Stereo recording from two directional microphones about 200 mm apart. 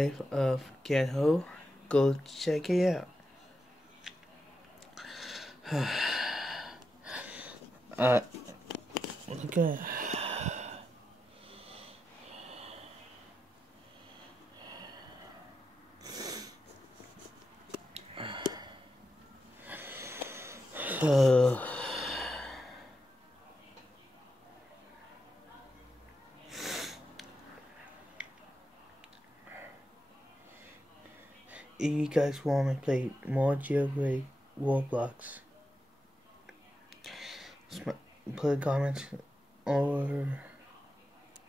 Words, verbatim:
of Ghetto. Go check it out. uh, look at. Uh, if you guys want me to play more Jailbreak Roblox, put a comment or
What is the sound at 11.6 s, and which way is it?
Wheeze, 30° right (ahead or behind).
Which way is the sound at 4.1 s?
Centre (ahead or behind).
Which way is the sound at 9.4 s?
40° right (ahead or behind).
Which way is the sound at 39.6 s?
5° right (ahead or behind).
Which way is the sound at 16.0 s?
20° right (ahead or behind).